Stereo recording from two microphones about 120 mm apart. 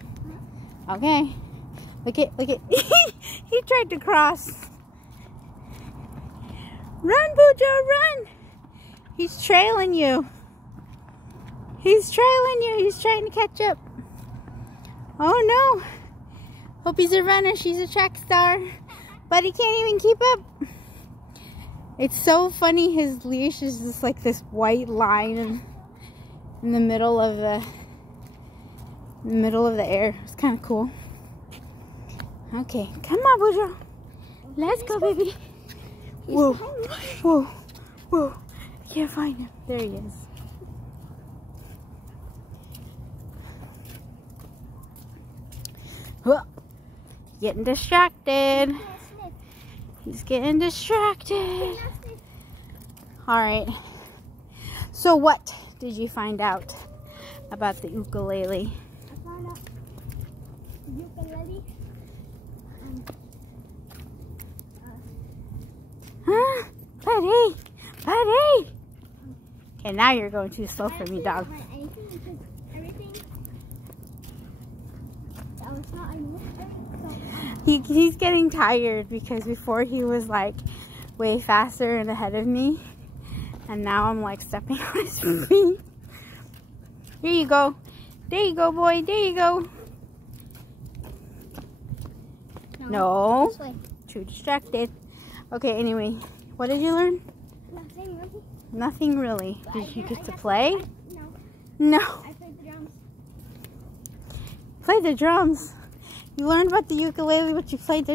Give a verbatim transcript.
Okay. Look it, look it. He tried to cross. Run, Pujo, run! He's trailing you. He's trailing you. He's trying to catch up. Oh no. Hope's a runner. She's a track star. But he can't even keep up. It's so funny. His leash is just like this white line in, in the middle of the, in the middle of the air. It's kind of cool. Okay, come on, Pujo. Let's go, baby. Whoa, whoa, whoa. I can't find him. There he is. Whoa. Getting distracted. He's getting distracted. Alright. So what did you find out about the ukulele? I found out the ukulele. Um, uh, huh? Buddy! Buddy! Okay, now you're going too slow for me, dog. He, he's getting tired because before he was like way faster and ahead of me, and now I'm like stepping on his feet. There you go. There you go, boy. There you go. No. no. Too distracted. Okay, anyway. What did you learn? Nothing really. Nothing really. Did you get to play? No. No. I played the drums. Play the drums? You learned about the ukulele, but you played the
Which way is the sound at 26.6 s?
40° left (ahead or behind).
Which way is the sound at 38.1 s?
20° left (ahead or behind).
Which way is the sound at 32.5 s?
30° left (ahead or behind).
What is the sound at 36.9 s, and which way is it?
Speech, centre (ahead or behind).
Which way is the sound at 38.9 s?
15° left (ahead or behind).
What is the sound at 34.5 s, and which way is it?
Speech, 5° left (ahead or behind).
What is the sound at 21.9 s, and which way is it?
A woman's voice, 35° left (ahead or behind).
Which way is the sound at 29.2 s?
30° left (ahead or behind).